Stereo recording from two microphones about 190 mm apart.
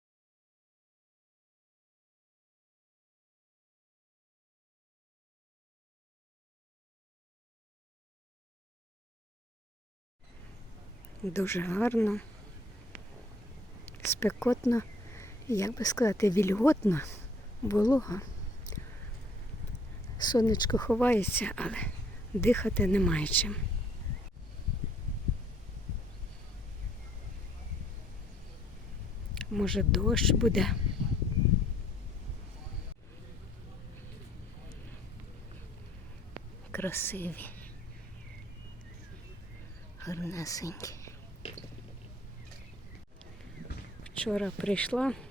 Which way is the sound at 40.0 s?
15° left (ahead or behind).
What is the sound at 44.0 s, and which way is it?
Speech, 5° left (ahead or behind).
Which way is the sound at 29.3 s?
Centre (ahead or behind).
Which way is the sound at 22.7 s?
10° left (ahead or behind).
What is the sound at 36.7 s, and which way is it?
Speech, 10° left (ahead or behind).